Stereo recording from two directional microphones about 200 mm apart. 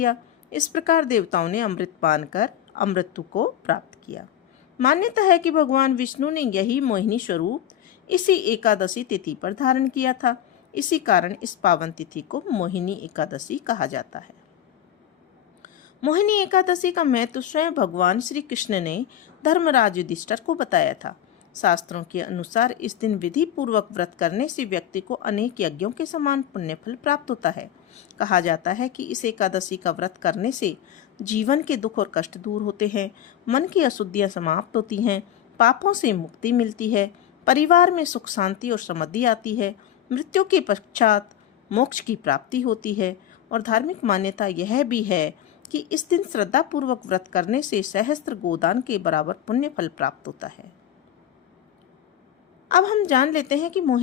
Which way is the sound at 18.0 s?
40° left (ahead or behind).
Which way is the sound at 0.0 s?
40° left (ahead or behind).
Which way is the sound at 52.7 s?
40° left (ahead or behind).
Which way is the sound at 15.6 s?
40° left (ahead or behind).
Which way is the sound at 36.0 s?
40° left (ahead or behind).